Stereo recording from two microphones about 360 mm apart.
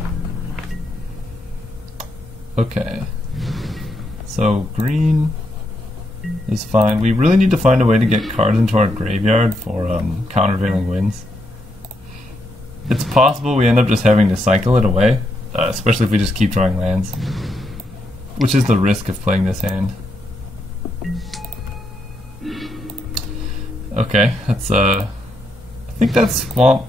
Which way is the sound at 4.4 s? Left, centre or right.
Centre.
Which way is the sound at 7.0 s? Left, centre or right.
Centre.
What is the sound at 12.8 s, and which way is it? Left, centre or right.
Speech, centre.